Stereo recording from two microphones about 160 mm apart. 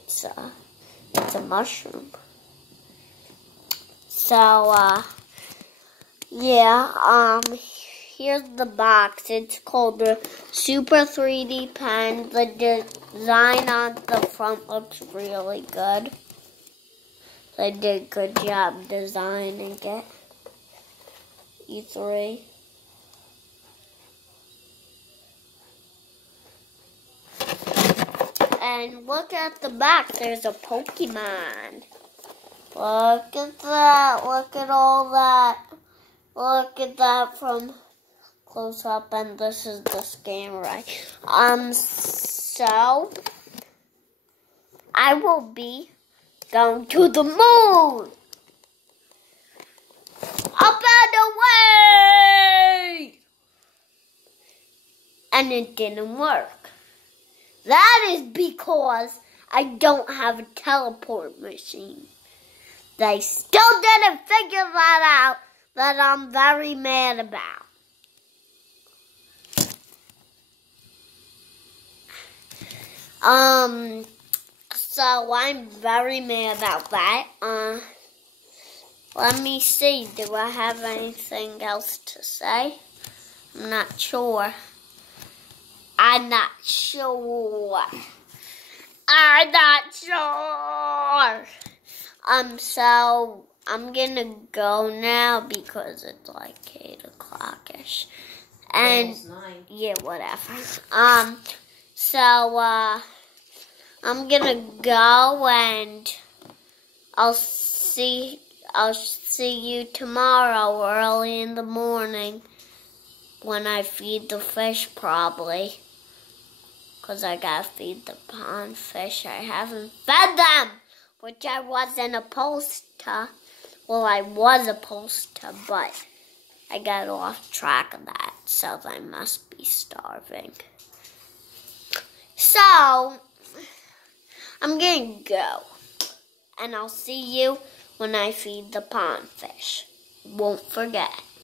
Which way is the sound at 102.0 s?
Centre (ahead or behind).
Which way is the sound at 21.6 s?
30° right (ahead or behind).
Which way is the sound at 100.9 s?
20° right (ahead or behind).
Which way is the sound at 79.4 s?
15° left (ahead or behind).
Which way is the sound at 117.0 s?
5° left (ahead or behind).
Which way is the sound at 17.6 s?
20° right (ahead or behind).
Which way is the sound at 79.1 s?
10° right (ahead or behind).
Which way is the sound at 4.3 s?
50° left (ahead or behind).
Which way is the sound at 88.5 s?
5° right (ahead or behind).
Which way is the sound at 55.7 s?
10° left (ahead or behind).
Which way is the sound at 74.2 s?
5° right (ahead or behind).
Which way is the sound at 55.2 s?
Centre (ahead or behind).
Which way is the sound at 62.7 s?
10° right (ahead or behind).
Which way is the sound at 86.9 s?
25° left (ahead or behind).